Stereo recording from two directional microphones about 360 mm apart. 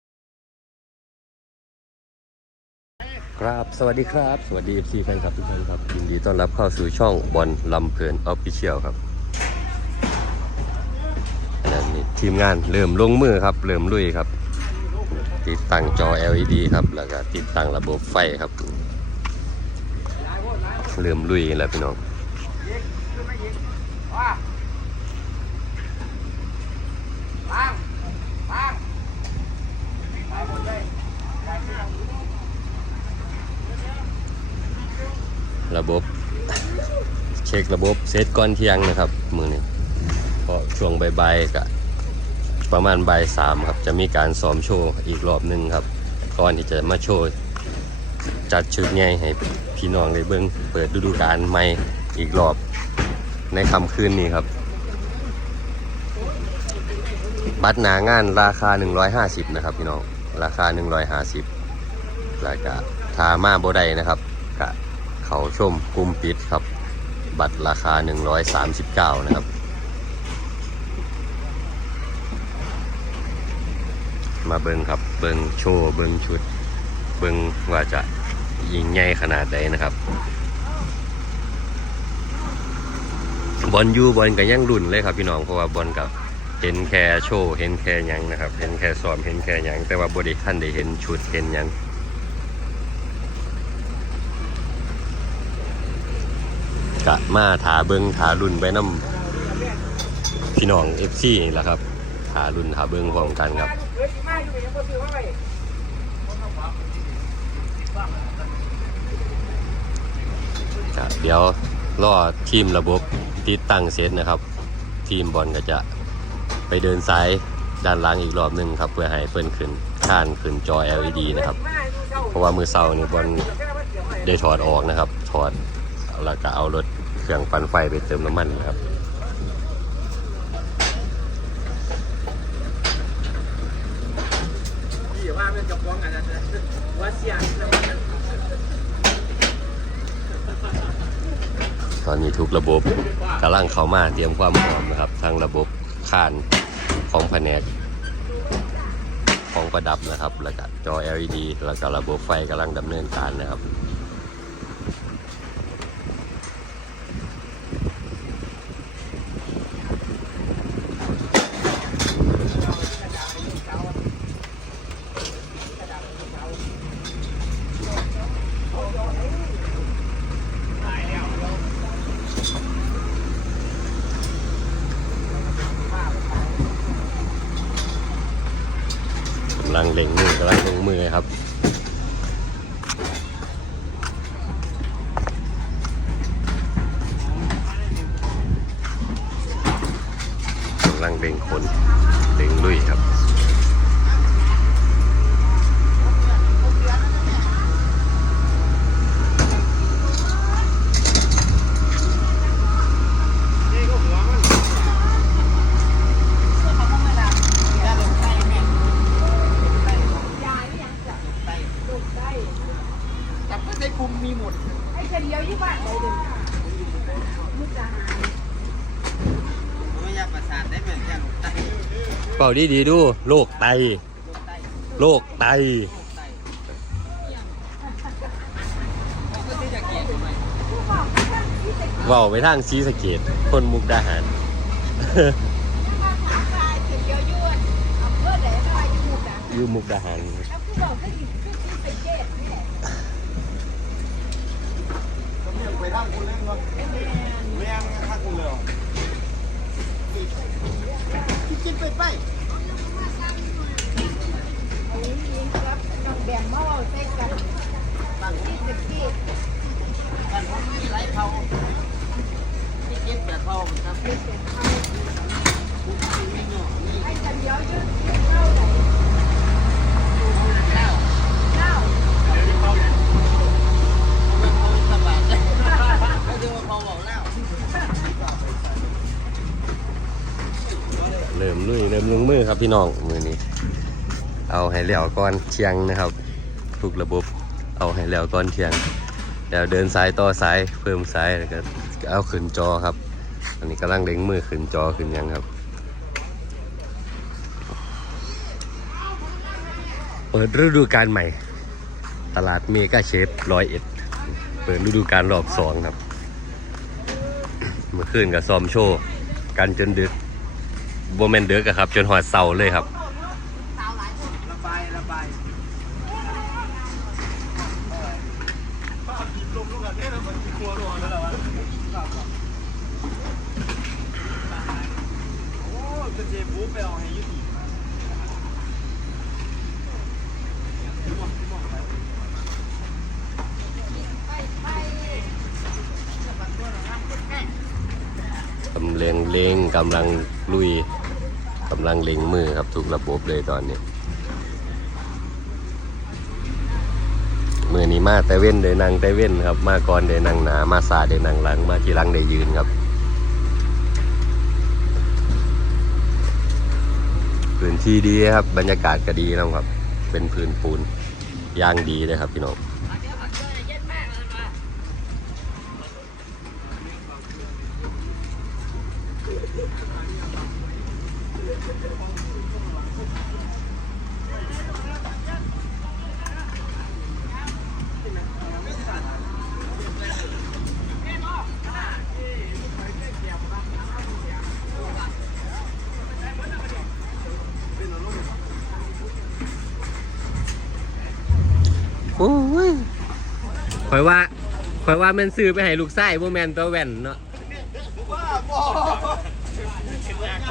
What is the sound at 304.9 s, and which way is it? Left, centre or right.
Speech, centre.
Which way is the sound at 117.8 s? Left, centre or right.
Centre.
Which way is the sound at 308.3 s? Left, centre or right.
Centre.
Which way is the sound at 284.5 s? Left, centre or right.
Centre.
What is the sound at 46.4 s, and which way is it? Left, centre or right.
Speech, right.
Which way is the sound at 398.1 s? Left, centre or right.
Centre.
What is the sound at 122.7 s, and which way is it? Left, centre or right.
Speech, right.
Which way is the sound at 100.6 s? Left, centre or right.
Right.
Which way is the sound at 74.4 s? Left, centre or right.
Centre.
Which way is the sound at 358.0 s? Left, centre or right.
Centre.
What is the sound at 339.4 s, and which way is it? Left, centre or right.
Speech, right.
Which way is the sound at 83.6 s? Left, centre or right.
Centre.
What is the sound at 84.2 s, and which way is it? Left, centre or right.
Speech, centre.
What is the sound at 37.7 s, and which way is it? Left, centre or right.
Speech, right.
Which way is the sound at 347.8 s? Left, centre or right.
Centre.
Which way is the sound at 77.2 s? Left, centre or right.
Centre.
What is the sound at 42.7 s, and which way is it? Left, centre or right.
Speech, centre.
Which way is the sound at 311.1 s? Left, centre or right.
Centre.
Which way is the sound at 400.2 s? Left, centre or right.
Centre.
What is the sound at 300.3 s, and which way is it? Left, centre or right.
Speech, centre.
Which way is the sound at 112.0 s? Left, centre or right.
Centre.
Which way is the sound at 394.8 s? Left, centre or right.
Centre.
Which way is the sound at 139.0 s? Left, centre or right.
Right.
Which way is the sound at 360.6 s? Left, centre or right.
Right.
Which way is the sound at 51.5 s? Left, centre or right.
Centre.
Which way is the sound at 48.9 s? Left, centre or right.
Right.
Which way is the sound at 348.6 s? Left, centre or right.
Centre.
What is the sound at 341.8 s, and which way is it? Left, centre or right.
Speech, centre.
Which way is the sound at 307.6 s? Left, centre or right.
Centre.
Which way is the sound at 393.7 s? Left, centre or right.
Centre.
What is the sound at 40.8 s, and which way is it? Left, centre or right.
Speech, right.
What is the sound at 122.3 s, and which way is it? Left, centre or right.
Speech, centre.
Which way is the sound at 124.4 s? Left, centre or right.
Right.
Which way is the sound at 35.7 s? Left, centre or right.
Centre.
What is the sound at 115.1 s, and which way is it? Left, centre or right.
Speech, centre.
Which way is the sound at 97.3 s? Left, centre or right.
Centre.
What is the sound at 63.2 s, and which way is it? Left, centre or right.
Speech, centre.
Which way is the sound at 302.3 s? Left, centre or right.
Centre.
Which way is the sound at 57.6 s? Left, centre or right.
Centre.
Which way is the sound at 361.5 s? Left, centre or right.
Centre.